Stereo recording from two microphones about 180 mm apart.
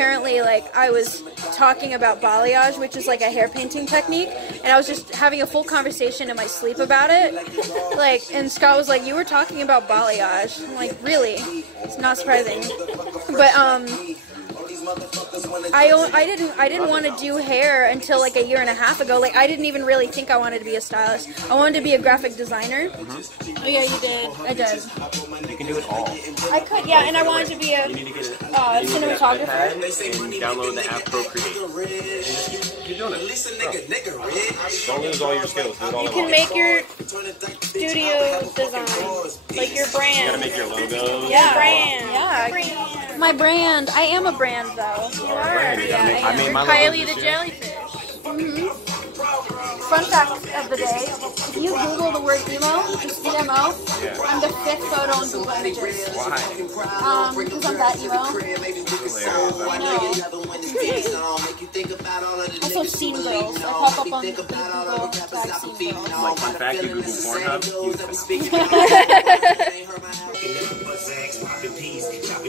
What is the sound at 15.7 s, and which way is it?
A woman's voice, 70° right (ahead or behind).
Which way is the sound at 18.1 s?
70° right (ahead or behind).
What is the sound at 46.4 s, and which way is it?
A woman's voice, 20° left (ahead or behind).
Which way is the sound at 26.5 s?
40° right (ahead or behind).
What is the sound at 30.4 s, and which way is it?
Speech, 10° left (ahead or behind).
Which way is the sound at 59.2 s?
70° left (ahead or behind).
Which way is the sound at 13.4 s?
70° right (ahead or behind).